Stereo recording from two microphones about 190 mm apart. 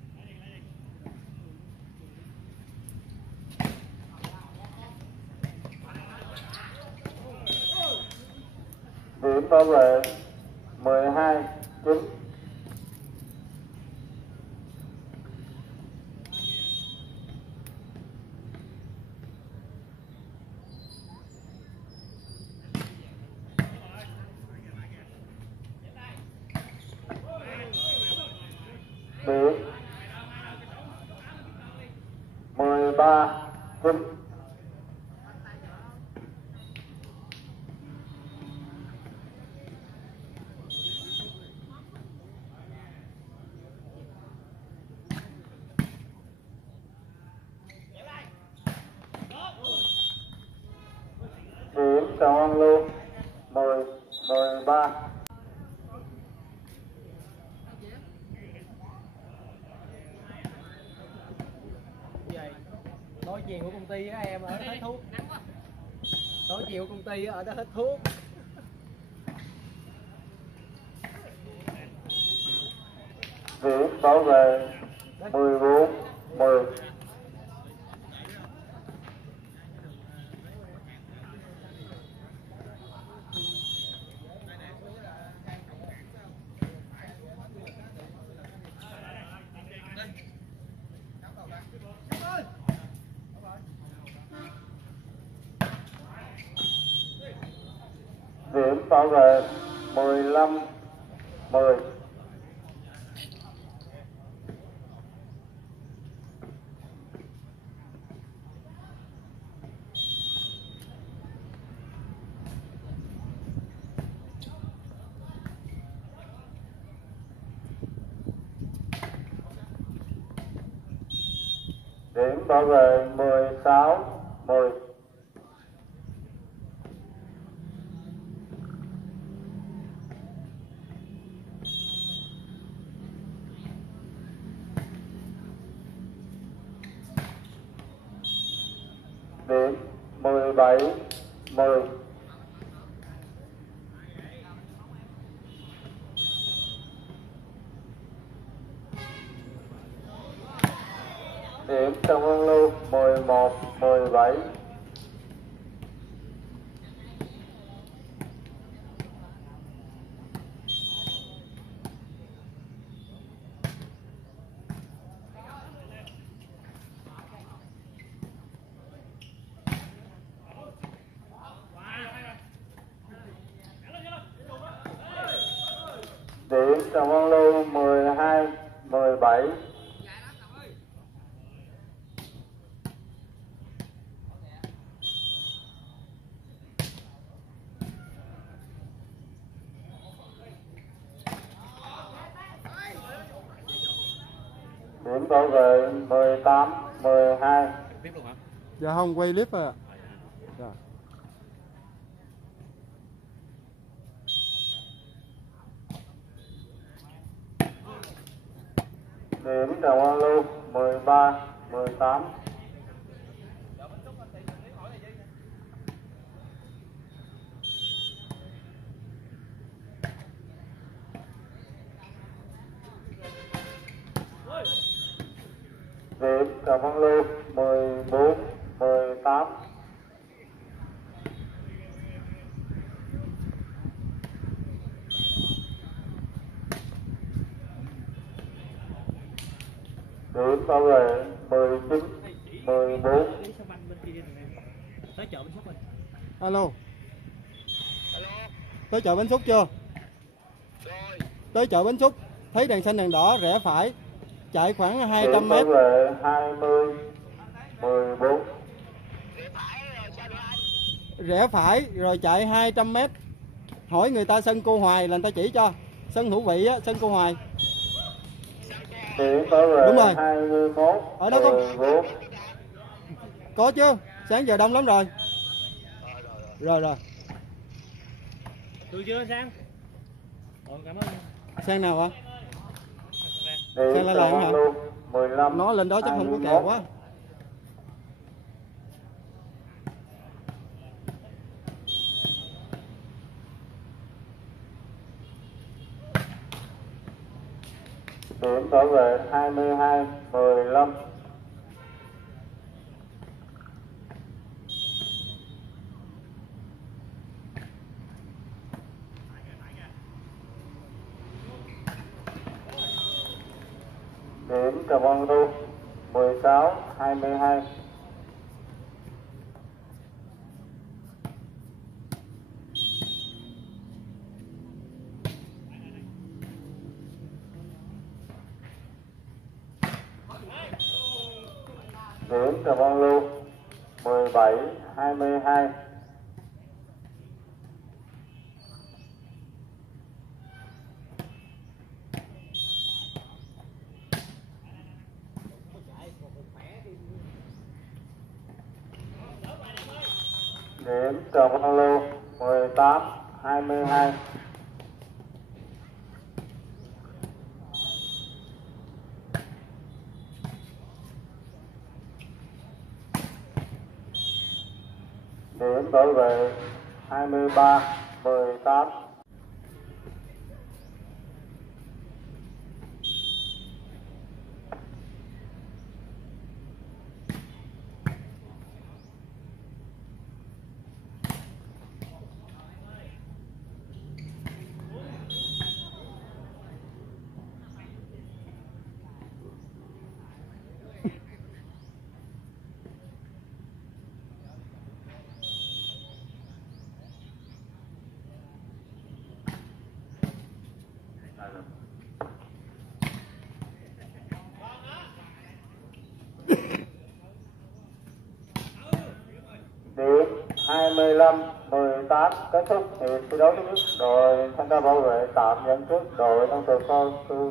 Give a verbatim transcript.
Điểm bảo vệ mười hai chín. Điểm mười ba chín. Điểm Trần Văn Lưu mười mười ba. Tối chiều của công ty á em ở đó hết thuốc. Tối chiều của công ty ở đó hết thuốc. Điểm bảo vệ mười bốn mười. Điểm bảo vệ mười lăm mười. Điểm bảo vệ mười sáu mười. Điểm mười bảy mười. Điểm Trần Văn Lưu mười một mười bảy. Điểm Trần Văn Lưu mười hai mười bảy. Điểm bảo vệ mười tám mười hai. Dạ không, quay clip à. Dạ. Điểm Trần Văn Lưu mười ba mười tám. Về Trần Văn Lưu mười bốn mười tám. Điểm bảo vệ mười chín mười bốn. Alo. Tới chợ Bến Xúc chưa? Tới chợ Bến Xúc, thấy đèn xanh đèn đỏ rẽ phải, chạy khoảng hai trăm mét. hai mươi mười bốn. Rẽ phải rồi chạy hai trăm mét. Hỏi người ta sân Cô Hoài là người ta chỉ cho. Sân Hữu Vị á, sân Cô Hoài. Đúng rồi. hai mươi mốt, ở đó có có chứ, sáng giờ đông lắm rồi. Rồi rồi. Tôi chưa Sang. Cảm ơn. Sang nào hả? Sang lại lại hả? Nó lên đó chắc không có kèo quá. Điểm bảo vệ hai mươi hai mười lăm. Điểm Trần Văn Lưu mười sáu hai mươi hai. Điểm Trần Văn Lưu mười bảy hai mươi hai. Điểm Trần Văn Lưu mười tám hai mươi hai. Điểm bảo vệ hai mươi ba mười tám. Điểm hai mươi lăm mười tám kết thúc hiệp thi đấu thứ nhất. Đội tham gia bảo vệ tạm dẫn trước đội Nông Trường Con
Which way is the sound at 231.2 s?
10° right (ahead or behind).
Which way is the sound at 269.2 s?
5° left (ahead or behind).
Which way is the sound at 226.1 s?
Centre (ahead or behind).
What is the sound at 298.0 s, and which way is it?
Speech, centre (ahead or behind).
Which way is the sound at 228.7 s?
Centre (ahead or behind).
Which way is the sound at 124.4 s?
Centre (ahead or behind).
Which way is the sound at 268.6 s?
40° left (ahead or behind).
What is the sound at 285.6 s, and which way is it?
Speech, 30° left (ahead or behind).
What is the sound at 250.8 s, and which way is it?
Chop, 30° left (ahead or behind).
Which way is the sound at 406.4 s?
40° left (ahead or behind).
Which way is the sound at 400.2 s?
15° left (ahead or behind).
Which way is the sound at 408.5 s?
5° left (ahead or behind).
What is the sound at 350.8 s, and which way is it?
Speech, centre (ahead or behind).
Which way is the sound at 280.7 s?
60° left (ahead or behind).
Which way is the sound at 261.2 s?
40° left (ahead or behind).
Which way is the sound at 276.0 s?
40° left (ahead or behind).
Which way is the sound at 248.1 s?
30° left (ahead or behind).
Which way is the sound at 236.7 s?
15° right (ahead or behind).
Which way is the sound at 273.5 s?
40° left (ahead or behind).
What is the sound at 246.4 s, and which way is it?
Speech, 35° left (ahead or behind).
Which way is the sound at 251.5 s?
40° left (ahead or behind).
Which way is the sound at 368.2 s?
5° left (ahead or behind).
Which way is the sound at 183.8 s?
25° right (ahead or behind).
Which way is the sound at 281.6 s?
40° left (ahead or behind).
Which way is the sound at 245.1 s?
65° left (ahead or behind).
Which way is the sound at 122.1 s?
Centre (ahead or behind).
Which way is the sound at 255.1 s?
40° left (ahead or behind).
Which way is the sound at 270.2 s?
Centre (ahead or behind).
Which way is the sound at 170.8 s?
5° left (ahead or behind).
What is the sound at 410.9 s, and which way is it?
A man's voice, centre (ahead or behind).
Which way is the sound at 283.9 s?
40° left (ahead or behind).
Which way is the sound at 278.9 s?
65° left (ahead or behind).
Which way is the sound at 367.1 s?
5° left (ahead or behind).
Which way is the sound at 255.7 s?
Centre (ahead or behind).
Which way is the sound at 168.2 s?
5° right (ahead or behind).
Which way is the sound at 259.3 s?
35° left (ahead or behind).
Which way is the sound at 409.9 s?
Centre (ahead or behind).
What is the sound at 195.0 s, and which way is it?
Speech, centre (ahead or behind).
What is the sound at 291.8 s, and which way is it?
Smoke detector, 15° right (ahead or behind).